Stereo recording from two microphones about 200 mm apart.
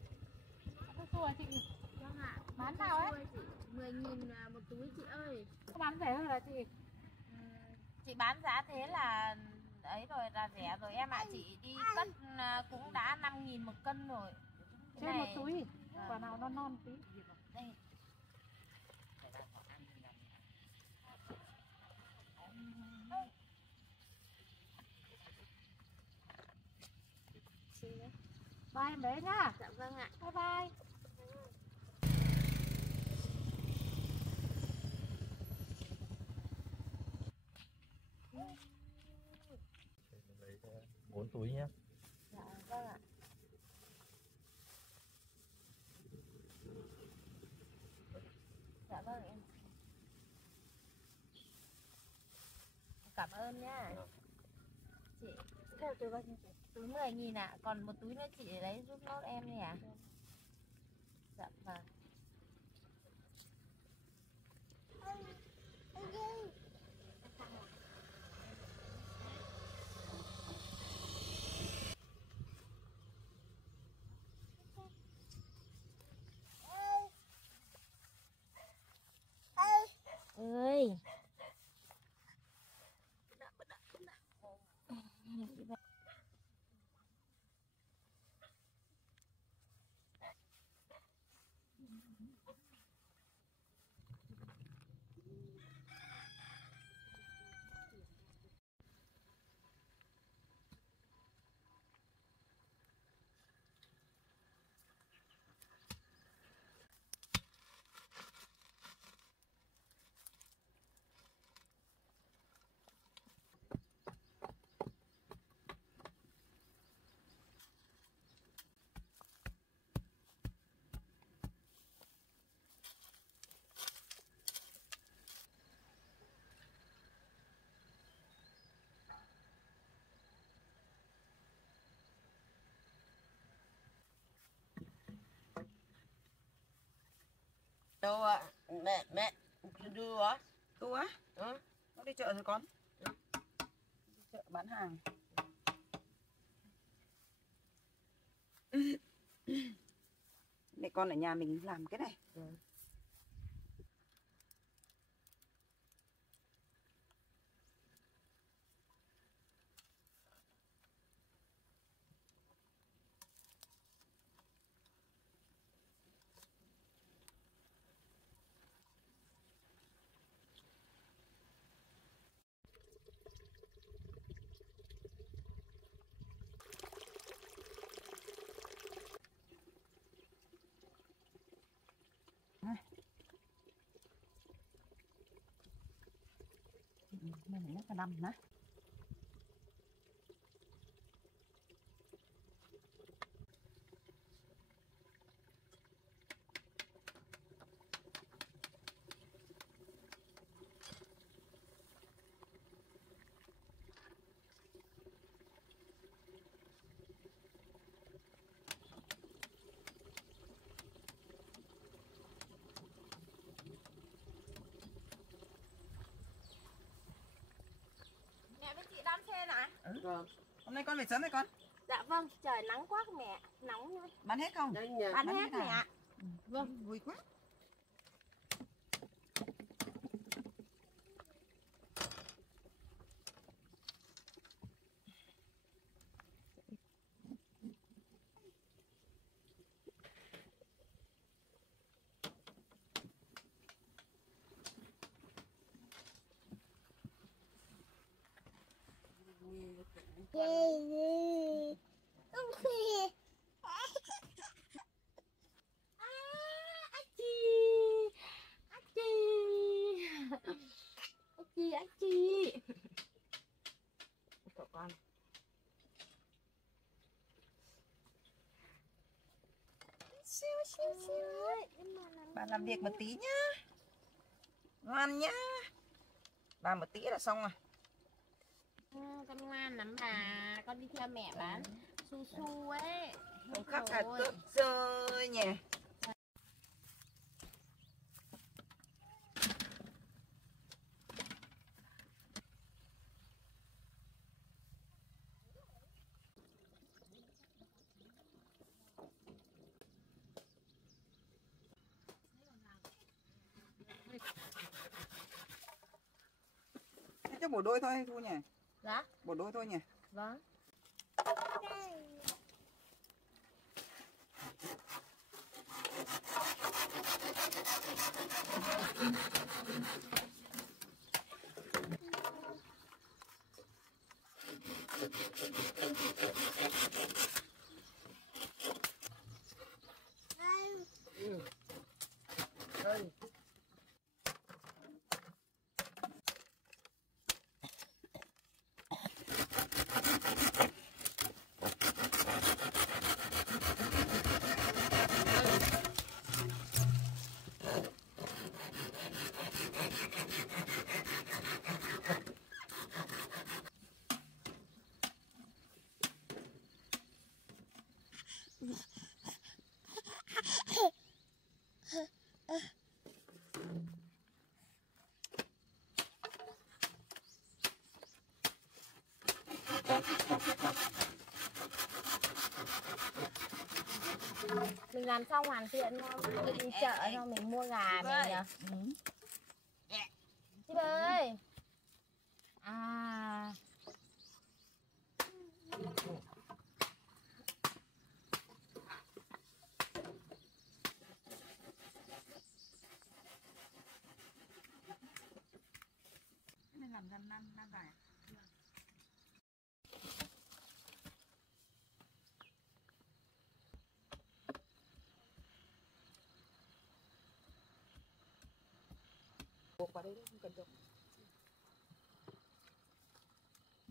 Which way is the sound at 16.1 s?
10° left (ahead or behind).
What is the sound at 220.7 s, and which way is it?
Speech, 5° left (ahead or behind).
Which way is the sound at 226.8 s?
5° left (ahead or behind).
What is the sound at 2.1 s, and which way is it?
Speech, centre (ahead or behind).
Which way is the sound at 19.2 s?
65° left (ahead or behind).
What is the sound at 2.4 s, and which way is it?
A woman's voice, 15° right (ahead or behind).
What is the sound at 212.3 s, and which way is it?
Sewing machine, 10° left (ahead or behind).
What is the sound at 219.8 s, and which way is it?
Bird, 5° left (ahead or behind).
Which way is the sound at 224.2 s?
Centre (ahead or behind).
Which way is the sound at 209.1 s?
Centre (ahead or behind).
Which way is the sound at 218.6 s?
20° right (ahead or behind).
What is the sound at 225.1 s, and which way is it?
Speech, 10° right (ahead or behind).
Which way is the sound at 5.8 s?
15° left (ahead or behind).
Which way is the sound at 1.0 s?
20° right (ahead or behind).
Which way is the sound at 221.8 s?
10° right (ahead or behind).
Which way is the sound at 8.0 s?
10° right (ahead or behind).